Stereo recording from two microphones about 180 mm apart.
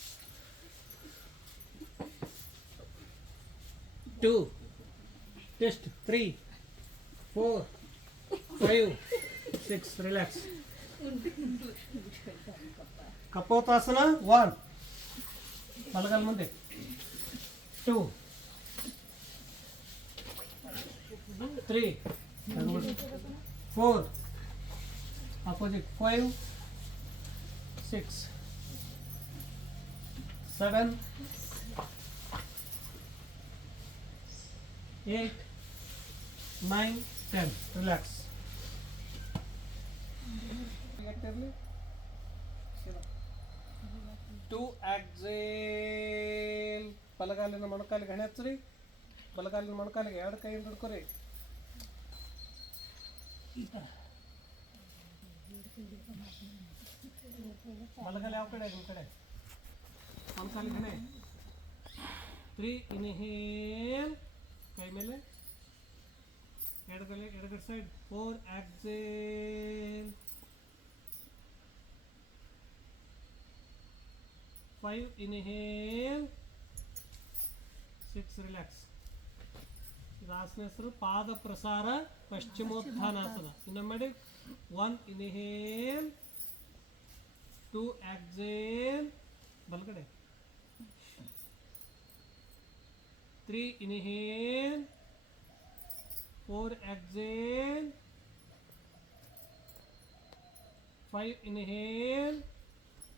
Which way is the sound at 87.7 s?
35° left (ahead or behind).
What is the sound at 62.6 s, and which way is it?
Speech, 30° left (ahead or behind).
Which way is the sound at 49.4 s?
25° left (ahead or behind).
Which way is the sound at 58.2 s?
20° left (ahead or behind).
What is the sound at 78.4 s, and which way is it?
Speech, 35° left (ahead or behind).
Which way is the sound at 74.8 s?
35° left (ahead or behind).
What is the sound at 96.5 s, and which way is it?
Speech, 30° left (ahead or behind).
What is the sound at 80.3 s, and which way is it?
Speech, 35° left (ahead or behind).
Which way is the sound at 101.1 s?
30° left (ahead or behind).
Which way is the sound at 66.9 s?
35° left (ahead or behind).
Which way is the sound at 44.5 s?
25° left (ahead or behind).